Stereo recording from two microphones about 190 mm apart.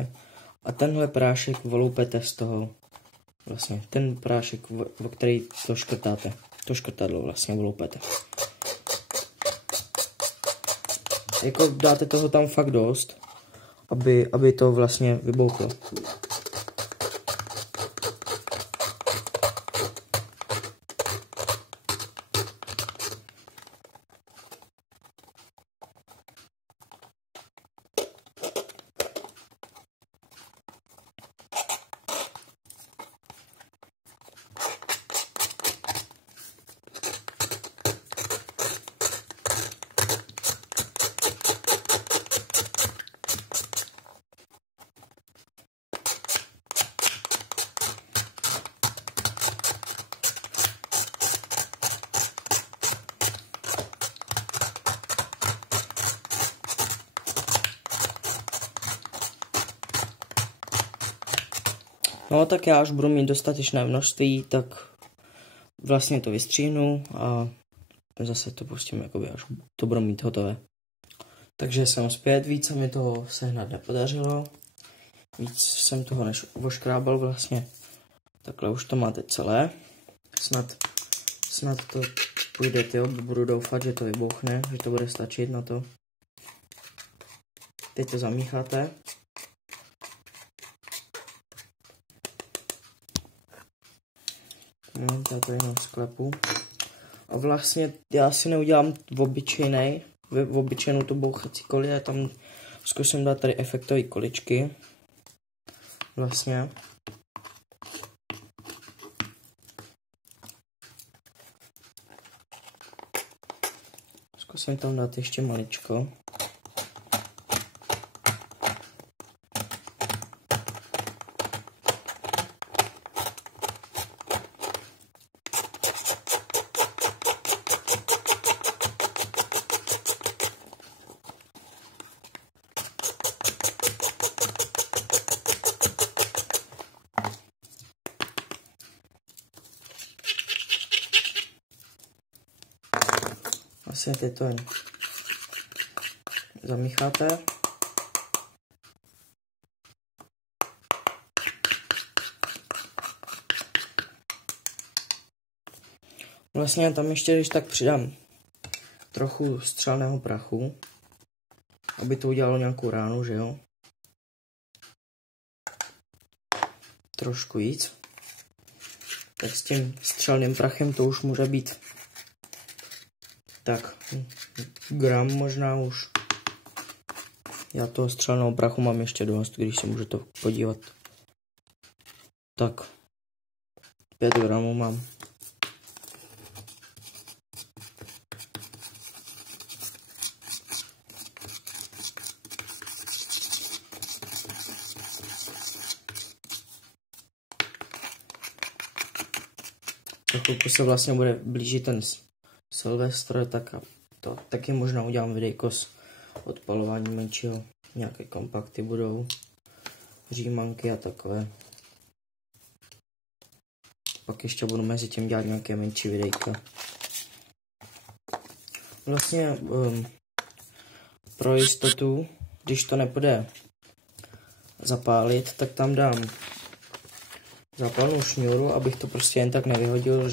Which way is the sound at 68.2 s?
30° left (ahead or behind).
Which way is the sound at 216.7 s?
Centre (ahead or behind).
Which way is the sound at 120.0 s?
45° left (ahead or behind).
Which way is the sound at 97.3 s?
50° left (ahead or behind).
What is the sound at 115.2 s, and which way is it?
Speech, 50° left (ahead or behind).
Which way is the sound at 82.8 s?
40° left (ahead or behind).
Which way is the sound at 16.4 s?
25° left (ahead or behind).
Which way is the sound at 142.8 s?
10° left (ahead or behind).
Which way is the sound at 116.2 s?
35° left (ahead or behind).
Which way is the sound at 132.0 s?
35° left (ahead or behind).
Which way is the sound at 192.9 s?
15° left (ahead or behind).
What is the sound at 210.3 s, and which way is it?
Speech, 50° left (ahead or behind).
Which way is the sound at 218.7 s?
50° left (ahead or behind).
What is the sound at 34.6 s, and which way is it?
Scissors, 25° left (ahead or behind).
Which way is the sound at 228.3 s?
50° left (ahead or behind).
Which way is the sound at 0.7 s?
35° left (ahead or behind).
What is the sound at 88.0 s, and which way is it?
Speech, 50° left (ahead or behind).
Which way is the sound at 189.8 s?
20° left (ahead or behind).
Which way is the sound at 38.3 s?
25° left (ahead or behind).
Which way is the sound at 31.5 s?
35° left (ahead or behind).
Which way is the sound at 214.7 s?
50° left (ahead or behind).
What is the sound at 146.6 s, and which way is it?
Speech, 50° left (ahead or behind).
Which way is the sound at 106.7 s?
25° left (ahead or behind).